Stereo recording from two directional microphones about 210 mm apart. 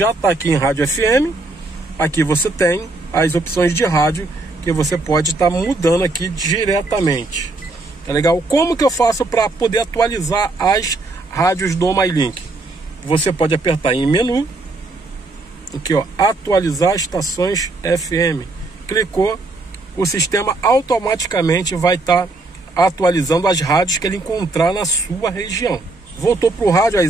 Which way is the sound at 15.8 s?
15° left (ahead or behind).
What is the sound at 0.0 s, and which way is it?
Speech, 15° left (ahead or behind).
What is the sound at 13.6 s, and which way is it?
Speech, 20° left (ahead or behind).